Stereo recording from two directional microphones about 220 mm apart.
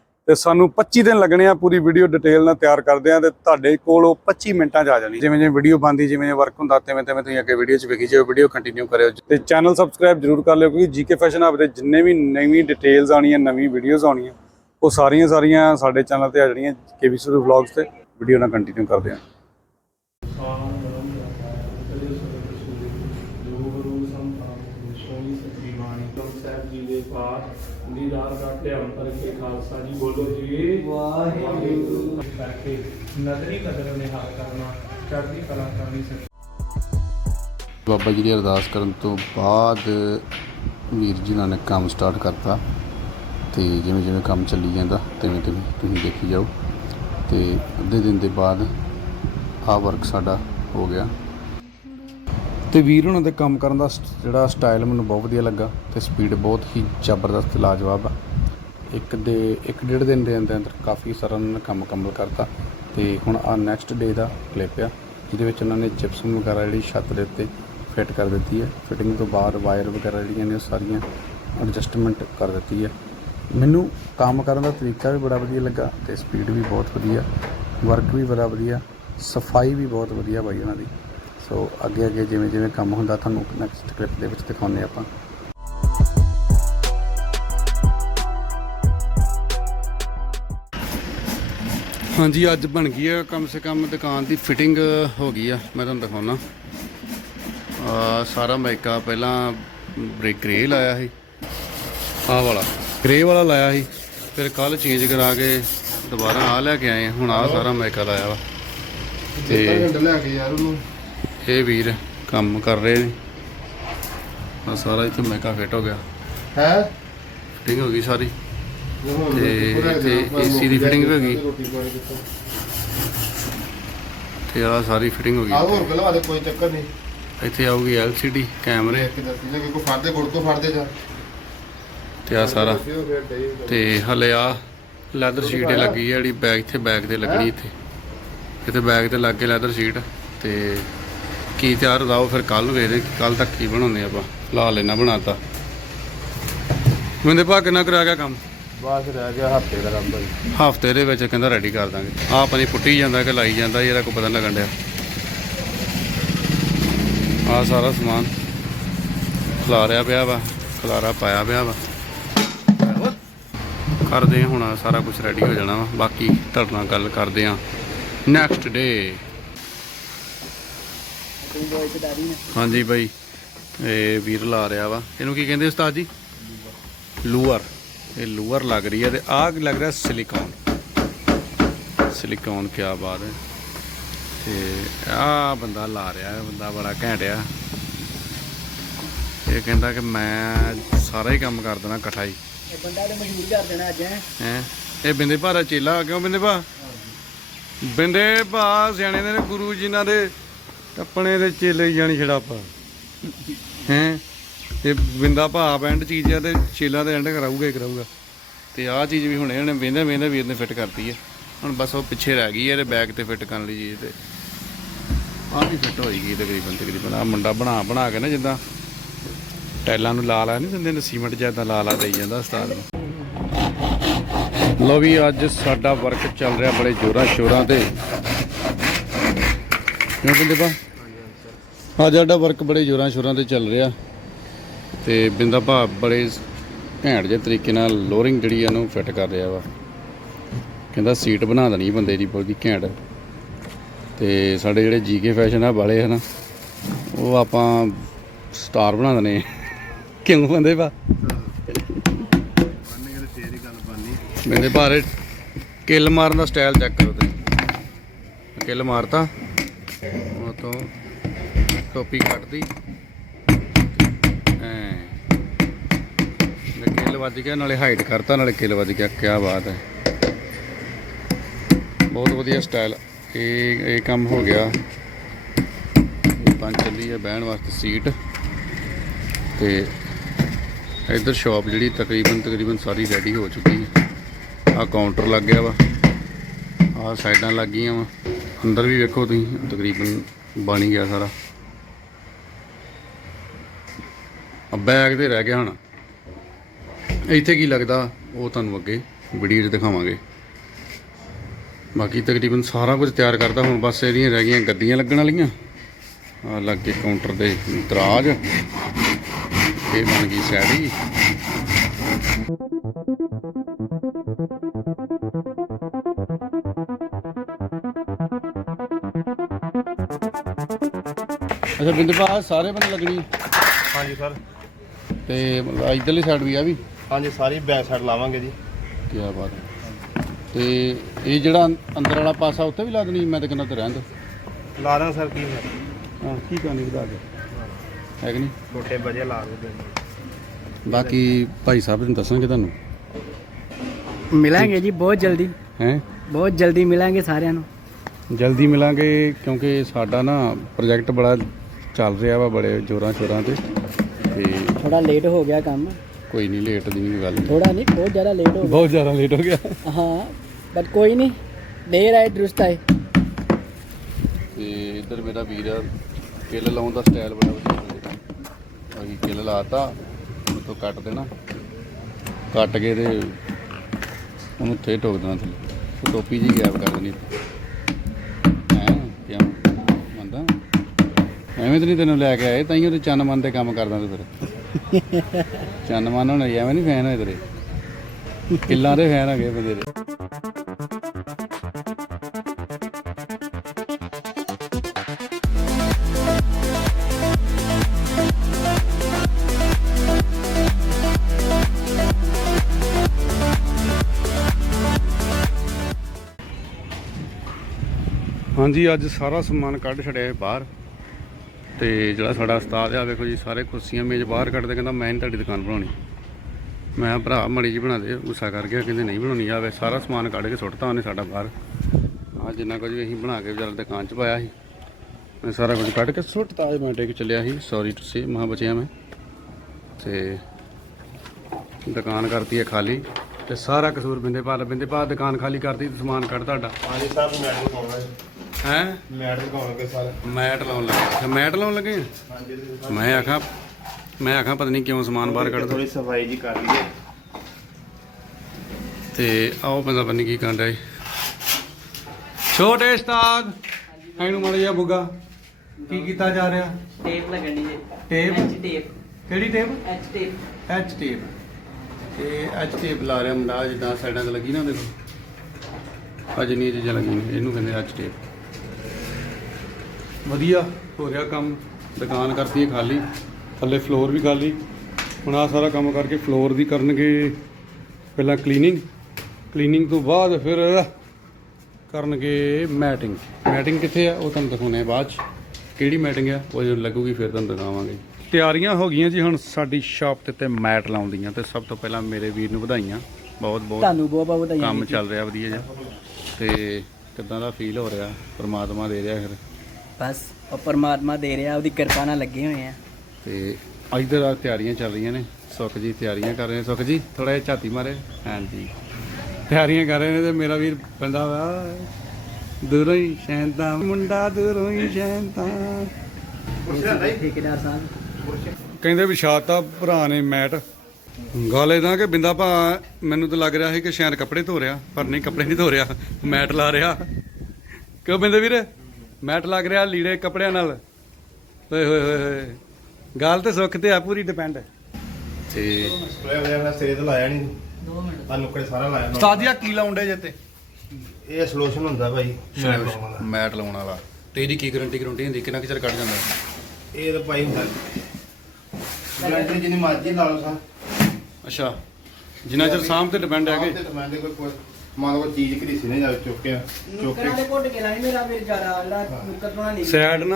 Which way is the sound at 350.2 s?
10° right (ahead or behind).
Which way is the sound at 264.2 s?
5° left (ahead or behind).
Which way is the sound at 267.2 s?
5° left (ahead or behind).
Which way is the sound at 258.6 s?
5° left (ahead or behind).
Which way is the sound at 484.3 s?
20° right (ahead or behind).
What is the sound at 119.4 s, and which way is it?
Speech, 5° left (ahead or behind).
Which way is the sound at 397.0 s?
Centre (ahead or behind).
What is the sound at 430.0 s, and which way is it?
A man's voice, 15° right (ahead or behind).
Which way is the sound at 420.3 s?
10° right (ahead or behind).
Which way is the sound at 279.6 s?
5° right (ahead or behind).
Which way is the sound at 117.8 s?
5° left (ahead or behind).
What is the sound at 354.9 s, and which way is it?
Speech, 30° right (ahead or behind).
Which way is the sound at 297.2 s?
5° left (ahead or behind).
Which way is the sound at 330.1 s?
5° right (ahead or behind).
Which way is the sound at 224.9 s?
20° left (ahead or behind).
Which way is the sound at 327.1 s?
30° right (ahead or behind).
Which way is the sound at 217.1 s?
10° left (ahead or behind).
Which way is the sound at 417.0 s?
10° right (ahead or behind).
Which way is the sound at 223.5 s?
25° right (ahead or behind).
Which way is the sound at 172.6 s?
10° left (ahead or behind).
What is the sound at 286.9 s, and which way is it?
A man's voice, 5° left (ahead or behind).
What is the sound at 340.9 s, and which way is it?
Speech, 45° right (ahead or behind).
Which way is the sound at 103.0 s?
25° left (ahead or behind).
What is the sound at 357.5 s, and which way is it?
Speech, 25° right (ahead or behind).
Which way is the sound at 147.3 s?
5° right (ahead or behind).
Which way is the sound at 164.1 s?
5° left (ahead or behind).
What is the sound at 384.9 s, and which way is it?
Speech, 35° right (ahead or behind).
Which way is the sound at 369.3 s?
5° right (ahead or behind).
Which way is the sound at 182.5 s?
Centre (ahead or behind).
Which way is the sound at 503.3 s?
15° right (ahead or behind).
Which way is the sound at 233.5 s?
30° left (ahead or behind).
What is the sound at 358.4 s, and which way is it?
Speech, 5° right (ahead or behind).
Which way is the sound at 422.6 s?
5° right (ahead or behind).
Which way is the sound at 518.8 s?
10° right (ahead or behind).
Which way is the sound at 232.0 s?
20° left (ahead or behind).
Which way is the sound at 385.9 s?
Centre (ahead or behind).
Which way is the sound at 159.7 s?
Centre (ahead or behind).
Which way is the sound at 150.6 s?
15° left (ahead or behind).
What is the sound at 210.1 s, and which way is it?
Speech, centre (ahead or behind).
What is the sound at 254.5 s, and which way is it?
Speech, centre (ahead or behind).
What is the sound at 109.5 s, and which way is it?
Speech, 15° right (ahead or behind).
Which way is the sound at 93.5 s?
5° left (ahead or behind).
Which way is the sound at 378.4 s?
5° left (ahead or behind).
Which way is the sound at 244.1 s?
Centre (ahead or behind).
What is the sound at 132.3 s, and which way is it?
Speech, centre (ahead or behind).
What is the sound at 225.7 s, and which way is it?
Speech, centre (ahead or behind).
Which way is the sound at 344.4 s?
5° left (ahead or behind).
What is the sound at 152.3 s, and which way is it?
Speech, centre (ahead or behind).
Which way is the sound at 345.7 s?
20° right (ahead or behind).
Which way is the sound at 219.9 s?
Centre (ahead or behind).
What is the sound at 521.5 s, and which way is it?
Speech, centre (ahead or behind).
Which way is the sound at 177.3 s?
10° left (ahead or behind).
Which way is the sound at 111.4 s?
Centre (ahead or behind).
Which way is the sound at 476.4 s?
5° left (ahead or behind).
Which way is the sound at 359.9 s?
25° right (ahead or behind).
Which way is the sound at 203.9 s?
15° right (ahead or behind).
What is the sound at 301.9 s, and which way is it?
Speech, centre (ahead or behind).